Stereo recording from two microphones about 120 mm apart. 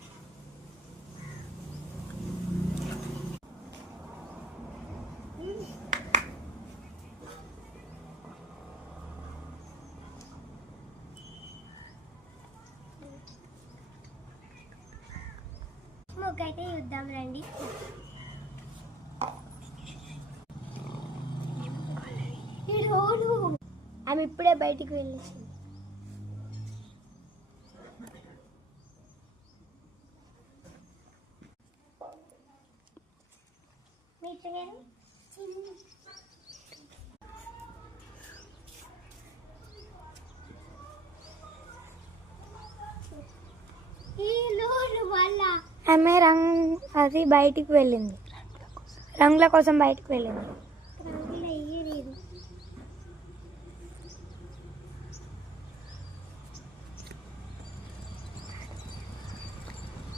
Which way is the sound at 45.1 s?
40° left (ahead or behind).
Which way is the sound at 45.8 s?
25° right (ahead or behind).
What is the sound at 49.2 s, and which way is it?
A woman's voice, 15° right (ahead or behind).